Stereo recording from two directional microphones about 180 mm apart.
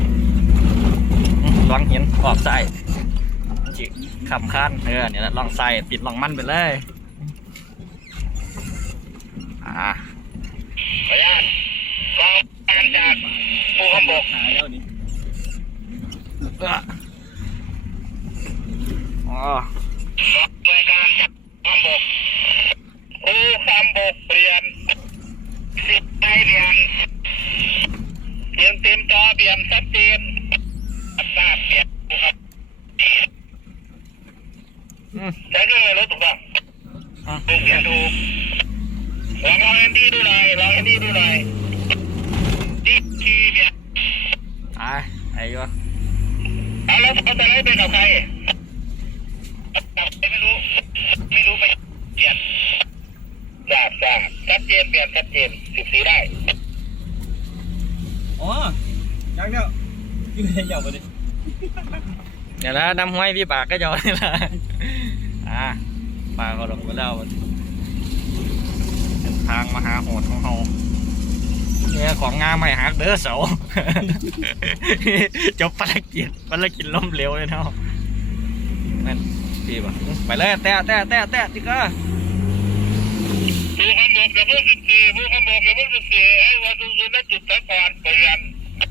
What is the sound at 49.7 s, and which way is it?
Speech, 45° left (ahead or behind).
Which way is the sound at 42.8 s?
45° left (ahead or behind).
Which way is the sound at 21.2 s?
50° left (ahead or behind).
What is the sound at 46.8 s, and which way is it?
Speech, 55° left (ahead or behind).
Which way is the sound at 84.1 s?
40° left (ahead or behind).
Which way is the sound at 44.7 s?
15° left (ahead or behind).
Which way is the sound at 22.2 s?
45° left (ahead or behind).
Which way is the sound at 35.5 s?
50° left (ahead or behind).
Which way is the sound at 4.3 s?
15° left (ahead or behind).